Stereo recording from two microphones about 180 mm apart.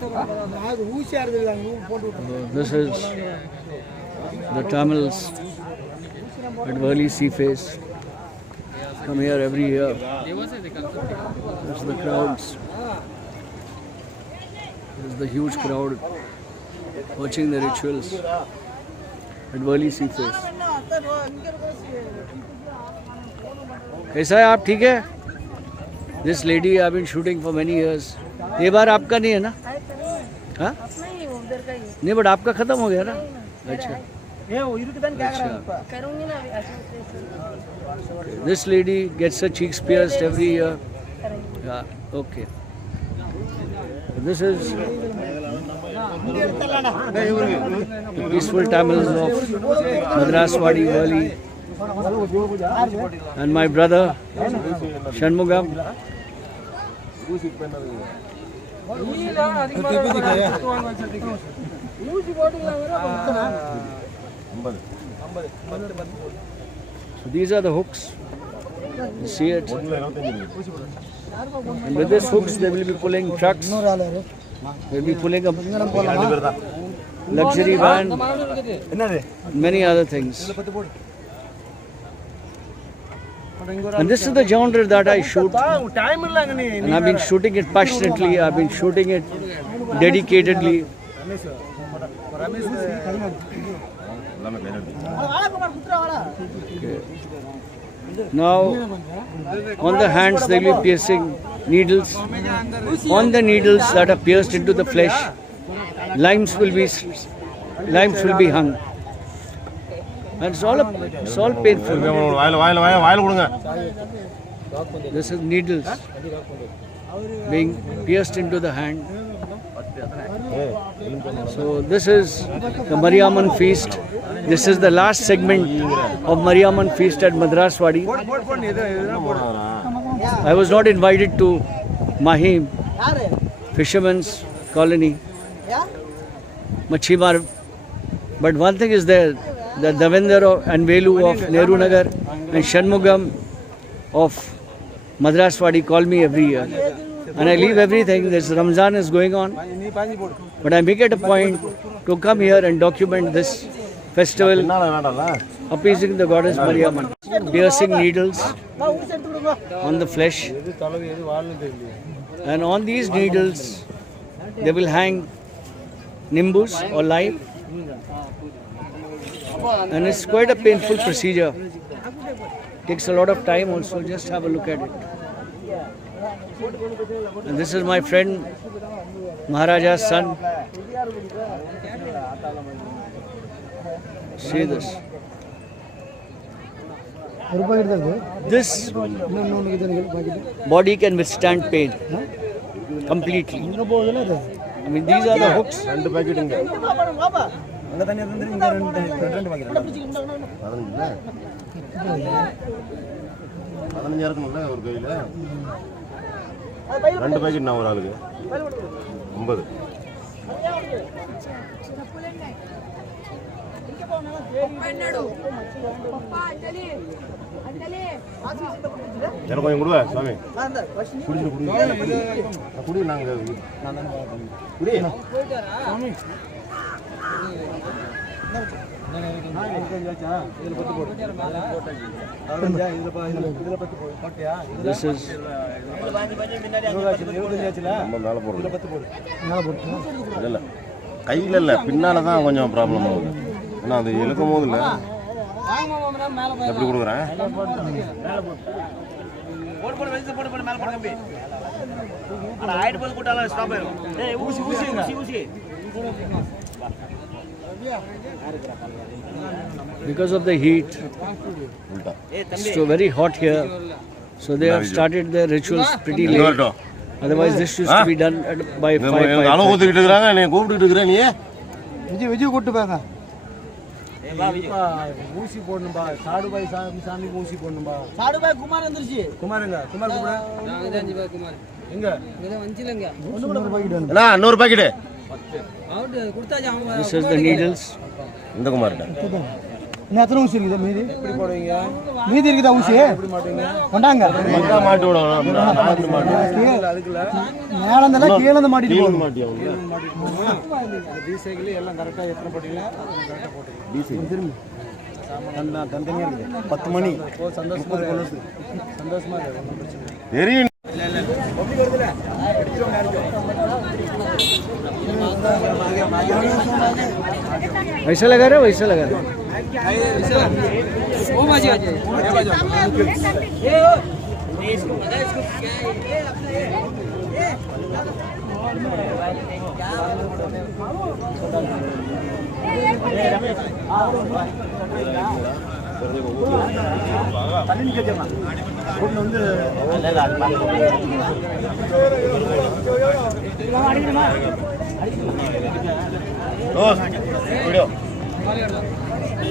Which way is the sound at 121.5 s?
5° left (ahead or behind).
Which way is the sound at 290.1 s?
40° right (ahead or behind).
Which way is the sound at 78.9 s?
10° left (ahead or behind).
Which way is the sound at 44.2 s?
10° right (ahead or behind).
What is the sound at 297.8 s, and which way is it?
A man's voice, 25° right (ahead or behind).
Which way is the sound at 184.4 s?
Centre (ahead or behind).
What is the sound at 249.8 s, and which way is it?
A man's voice, 5° right (ahead or behind).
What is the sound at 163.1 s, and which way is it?
Speech, centre (ahead or behind).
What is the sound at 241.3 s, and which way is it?
A man's voice, centre (ahead or behind).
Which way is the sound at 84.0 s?
10° left (ahead or behind).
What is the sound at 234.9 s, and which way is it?
A man's voice, centre (ahead or behind).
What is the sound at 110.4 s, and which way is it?
Speech, 5° left (ahead or behind).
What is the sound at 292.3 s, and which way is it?
Speech, 35° right (ahead or behind).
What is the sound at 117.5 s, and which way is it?
A man's voice, centre (ahead or behind).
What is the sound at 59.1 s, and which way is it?
Speech, 15° left (ahead or behind).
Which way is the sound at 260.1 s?
5° right (ahead or behind).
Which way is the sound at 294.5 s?
Centre (ahead or behind).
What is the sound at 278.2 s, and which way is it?
A man's voice, 30° right (ahead or behind).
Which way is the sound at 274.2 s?
60° right (ahead or behind).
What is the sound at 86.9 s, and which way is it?
Speech, 5° left (ahead or behind).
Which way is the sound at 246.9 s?
10° left (ahead or behind).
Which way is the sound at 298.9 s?
45° left (ahead or behind).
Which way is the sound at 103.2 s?
5° left (ahead or behind).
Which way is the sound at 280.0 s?
25° right (ahead or behind).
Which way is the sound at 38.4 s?
Centre (ahead or behind).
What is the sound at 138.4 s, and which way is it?
A man's voice, centre (ahead or behind).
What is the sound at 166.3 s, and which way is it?
Speech, centre (ahead or behind).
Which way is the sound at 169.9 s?
Centre (ahead or behind).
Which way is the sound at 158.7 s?
15° right (ahead or behind).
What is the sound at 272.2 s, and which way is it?
A man's voice, 5° left (ahead or behind).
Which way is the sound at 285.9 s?
65° right (ahead or behind).